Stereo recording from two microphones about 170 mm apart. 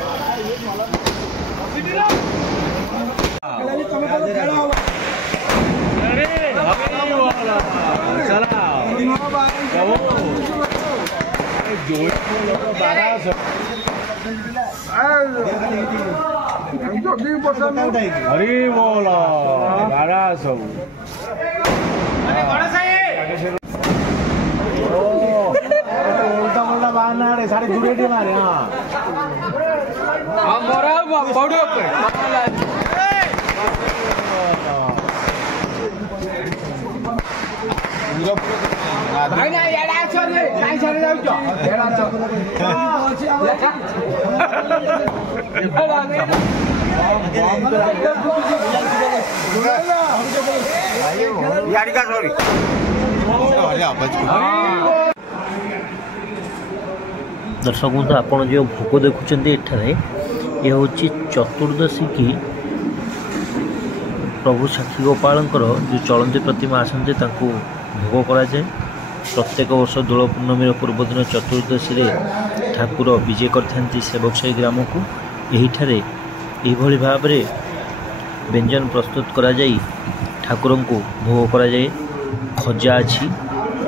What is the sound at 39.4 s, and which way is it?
Chatter, 35° left (ahead or behind).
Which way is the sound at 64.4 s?
20° left (ahead or behind).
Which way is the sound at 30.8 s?
40° left (ahead or behind).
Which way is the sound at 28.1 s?
40° right (ahead or behind).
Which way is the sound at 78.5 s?
10° left (ahead or behind).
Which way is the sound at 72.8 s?
15° left (ahead or behind).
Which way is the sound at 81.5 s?
10° left (ahead or behind).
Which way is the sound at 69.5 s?
15° left (ahead or behind).